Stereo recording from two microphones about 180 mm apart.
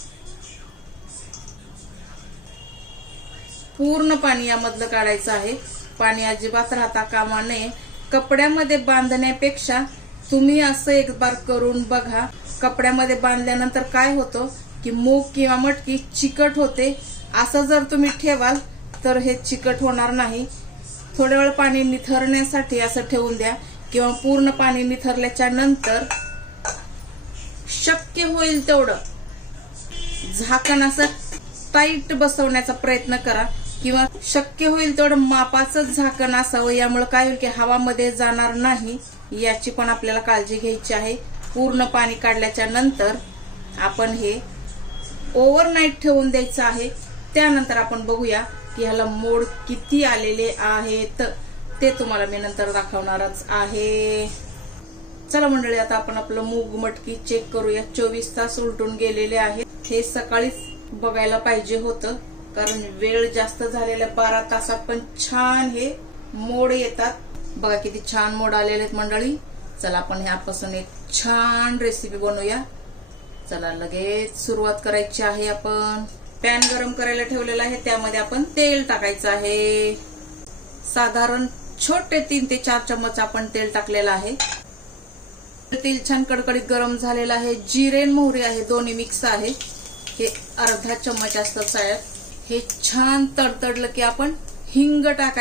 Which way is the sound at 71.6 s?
70° right (ahead or behind).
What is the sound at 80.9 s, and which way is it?
Speech, 70° right (ahead or behind).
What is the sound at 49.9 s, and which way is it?
Speech, 70° right (ahead or behind).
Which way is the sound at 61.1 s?
75° right (ahead or behind).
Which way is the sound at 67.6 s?
65° right (ahead or behind).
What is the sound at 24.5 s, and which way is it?
A woman's voice, 65° right (ahead or behind).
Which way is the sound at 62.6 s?
75° right (ahead or behind).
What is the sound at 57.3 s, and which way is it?
Speech, 70° right (ahead or behind).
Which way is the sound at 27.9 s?
70° right (ahead or behind).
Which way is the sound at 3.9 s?
70° right (ahead or behind).